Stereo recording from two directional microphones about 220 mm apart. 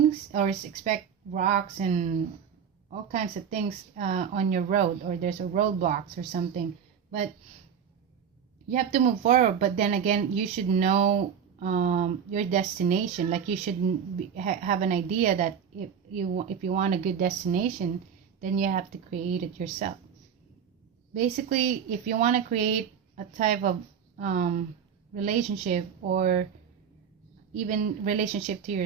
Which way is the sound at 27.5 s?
35° right (ahead or behind).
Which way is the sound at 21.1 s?
35° right (ahead or behind).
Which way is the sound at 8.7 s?
35° right (ahead or behind).